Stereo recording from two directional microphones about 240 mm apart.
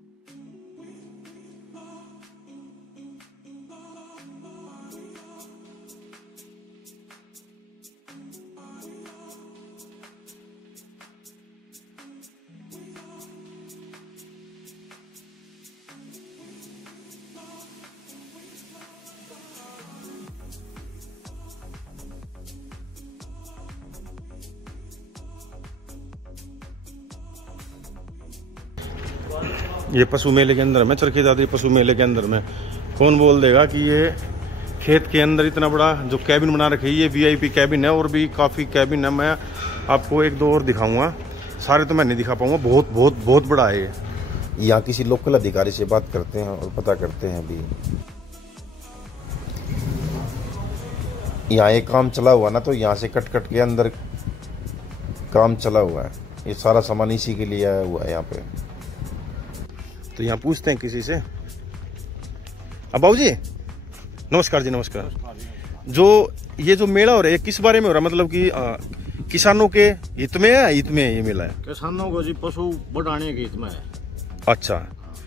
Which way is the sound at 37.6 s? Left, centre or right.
Centre.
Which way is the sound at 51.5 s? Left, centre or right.
Centre.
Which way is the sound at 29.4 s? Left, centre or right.
Centre.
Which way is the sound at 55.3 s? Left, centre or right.
Centre.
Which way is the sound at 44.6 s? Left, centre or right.
Centre.